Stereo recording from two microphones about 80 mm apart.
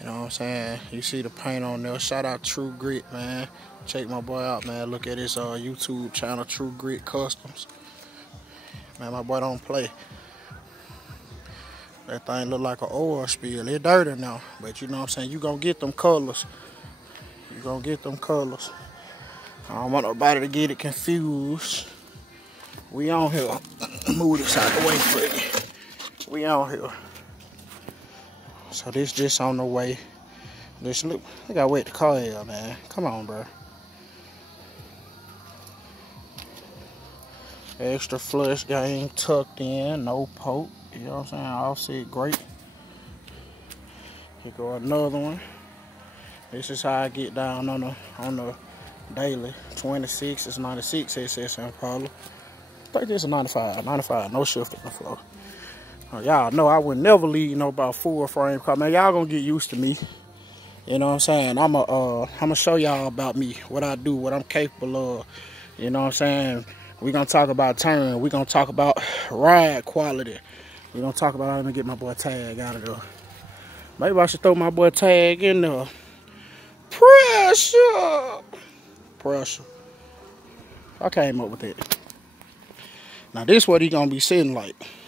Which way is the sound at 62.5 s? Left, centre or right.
Left.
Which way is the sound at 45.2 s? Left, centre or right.
Left.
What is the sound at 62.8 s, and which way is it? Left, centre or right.
A man's voice, centre.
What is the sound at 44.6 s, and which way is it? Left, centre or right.
Speech, left.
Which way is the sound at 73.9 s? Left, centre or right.
Right.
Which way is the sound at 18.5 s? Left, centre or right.
Left.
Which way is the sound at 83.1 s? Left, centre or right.
Centre.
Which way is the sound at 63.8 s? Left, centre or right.
Centre.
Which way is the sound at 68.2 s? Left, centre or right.
Left.